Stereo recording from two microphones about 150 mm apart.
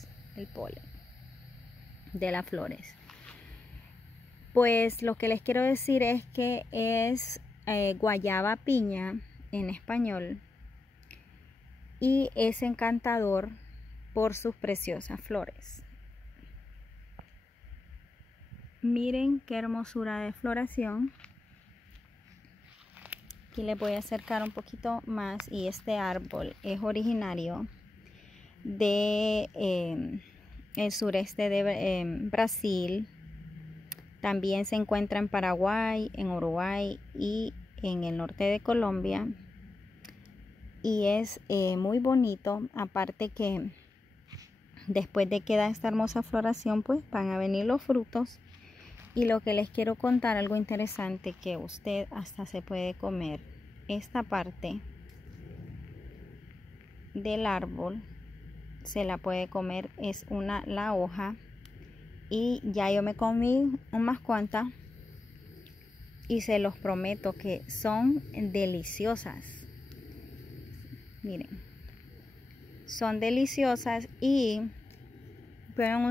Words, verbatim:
el polen de las flores. Pues lo que les quiero decir es que es eh, guayaba piña en español y es encantador por sus preciosas flores. Miren qué hermosura de floración. Aquí les voy a acercar un poquito más, y este árbol es originario de eh, el sureste de eh, Brasil. También se encuentra en Paraguay, en Uruguay y en el norte de Colombia. Y es eh, muy bonito, aparte que después de que da esta hermosa floración, pues van a venir los frutos. Y lo que les quiero contar, algo interesante, que usted hasta se puede comer esta parte del árbol, se la puede comer, es una la hoja, y ya yo me comí unas cuantas y se los prometo que son deliciosas. Miren, son deliciosas y pero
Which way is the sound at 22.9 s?
10° right (ahead or behind).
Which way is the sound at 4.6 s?
10° left (ahead or behind).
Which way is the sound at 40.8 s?
5° left (ahead or behind).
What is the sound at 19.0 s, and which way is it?
Speech, centre (ahead or behind).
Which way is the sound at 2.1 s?
5° left (ahead or behind).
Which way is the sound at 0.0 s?
Centre (ahead or behind).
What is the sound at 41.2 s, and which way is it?
A woman's voice, 20° left (ahead or behind).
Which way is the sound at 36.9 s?
30° right (ahead or behind).